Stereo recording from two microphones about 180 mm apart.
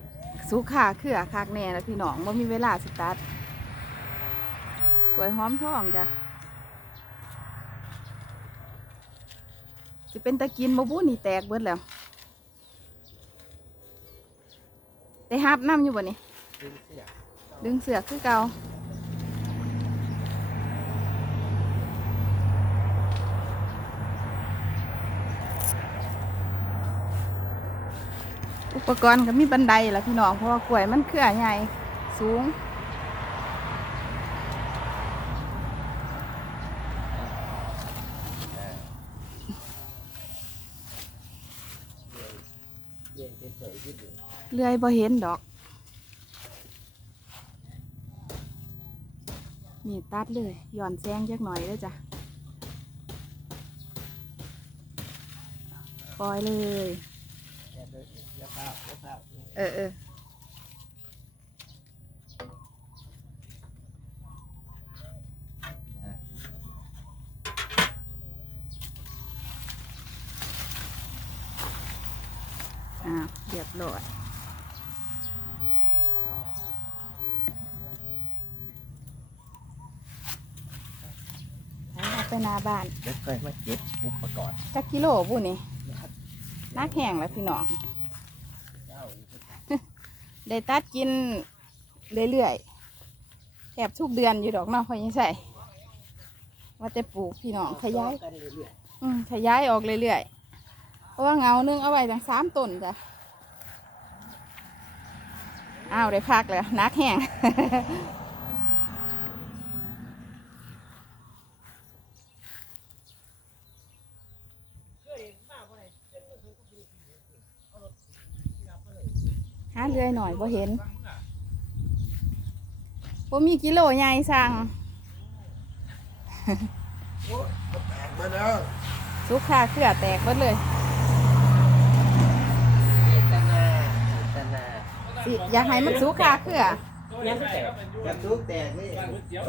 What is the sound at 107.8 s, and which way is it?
Vehicle, 35° left (ahead or behind).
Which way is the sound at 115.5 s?
10° left (ahead or behind).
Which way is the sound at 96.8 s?
5° right (ahead or behind).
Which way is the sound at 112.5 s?
5° left (ahead or behind).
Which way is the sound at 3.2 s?
55° left (ahead or behind).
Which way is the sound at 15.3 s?
10° right (ahead or behind).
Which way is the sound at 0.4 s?
Centre (ahead or behind).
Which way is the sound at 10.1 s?
5° right (ahead or behind).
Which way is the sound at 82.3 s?
15° right (ahead or behind).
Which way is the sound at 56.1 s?
10° right (ahead or behind).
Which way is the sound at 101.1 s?
20° right (ahead or behind).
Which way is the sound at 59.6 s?
5° right (ahead or behind).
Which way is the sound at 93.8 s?
15° right (ahead or behind).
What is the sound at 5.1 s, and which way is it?
Speech, 5° right (ahead or behind).